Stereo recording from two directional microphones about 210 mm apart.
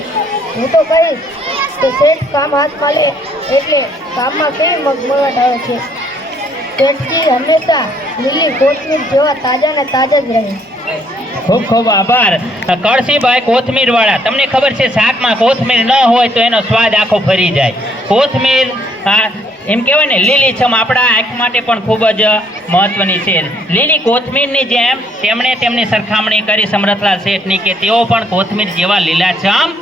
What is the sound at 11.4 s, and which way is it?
A child's voice, 15° left (ahead or behind).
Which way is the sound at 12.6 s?
5° right (ahead or behind).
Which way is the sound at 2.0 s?
15° left (ahead or behind).